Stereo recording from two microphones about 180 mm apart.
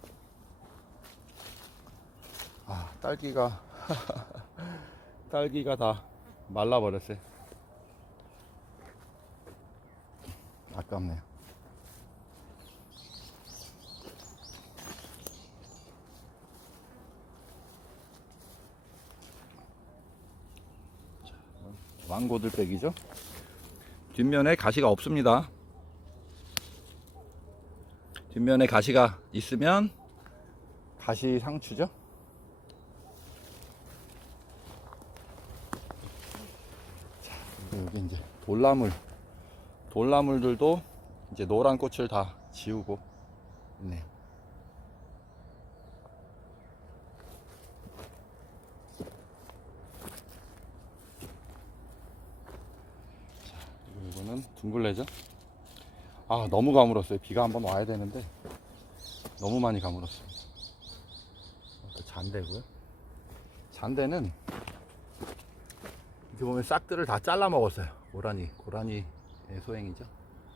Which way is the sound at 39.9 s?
10° left (ahead or behind).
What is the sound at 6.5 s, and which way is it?
Speech, 10° left (ahead or behind).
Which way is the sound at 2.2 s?
15° left (ahead or behind).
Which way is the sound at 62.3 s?
15° left (ahead or behind).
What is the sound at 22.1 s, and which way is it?
Speech, 10° left (ahead or behind).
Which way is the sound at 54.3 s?
Centre (ahead or behind).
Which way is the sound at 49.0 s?
20° left (ahead or behind).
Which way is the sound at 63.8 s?
20° left (ahead or behind).